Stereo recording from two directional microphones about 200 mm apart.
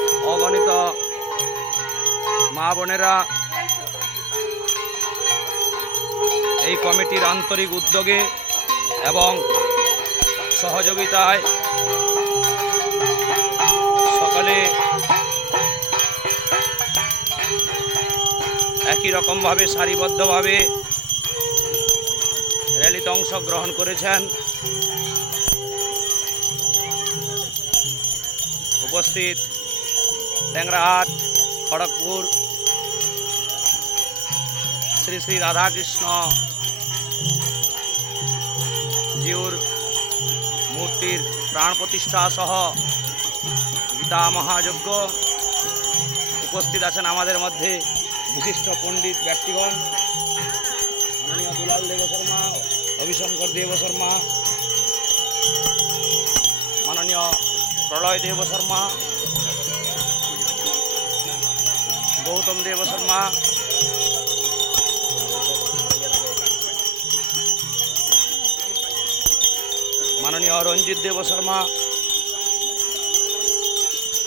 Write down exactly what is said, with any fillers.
অগণিত মা বোনেরা এই কমিটির আন্তরিক উদ্যোগে এবং সহযোগিতায় সকলে একই রকমভাবে সারিবদ্ধভাবে র্যালিতে অংশগ্রহণ করেছেন। উপস্থিত ট্যাংরাহাট, খড়গপুর শ্রী শ্রী রাধাকৃষ্ণ জিউর মূর্তির প্রাণ প্রতিষ্ঠা সহ গীতা মহাযজ্ঞ উপস্থিত আছেন আমাদের মধ্যে বিশিষ্ট পণ্ডিত ব্যক্তিগণ, মাননীয় দুলাল দেব শর্মা, অভিশঙ্কর দেব শর্মা, মাননীয় প্রলয় দেব শর্মা, গৌতম দেব শর্মা, মাননীয় রঞ্জিত দেব শর্মা,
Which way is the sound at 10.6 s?
Centre (ahead or behind).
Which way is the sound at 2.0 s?
10° left (ahead or behind).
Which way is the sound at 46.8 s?
20° left (ahead or behind).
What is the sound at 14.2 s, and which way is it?
Jingle bell, 5° right (ahead or behind).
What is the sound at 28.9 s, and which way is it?
Jingle bell, 5° left (ahead or behind).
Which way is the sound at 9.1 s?
Centre (ahead or behind).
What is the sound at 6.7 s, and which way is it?
Music, 10° right (ahead or behind).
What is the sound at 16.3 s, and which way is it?
Jingle bell, 40° right (ahead or behind).